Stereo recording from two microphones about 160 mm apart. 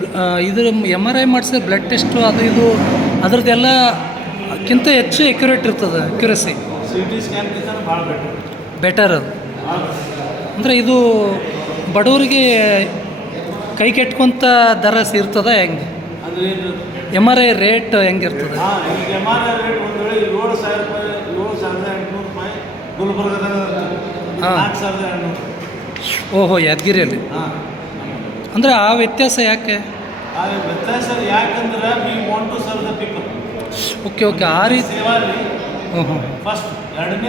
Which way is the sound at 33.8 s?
30° left (ahead or behind).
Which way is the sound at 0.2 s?
40° left (ahead or behind).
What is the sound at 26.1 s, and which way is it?
Speech, 35° left (ahead or behind).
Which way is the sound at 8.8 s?
35° left (ahead or behind).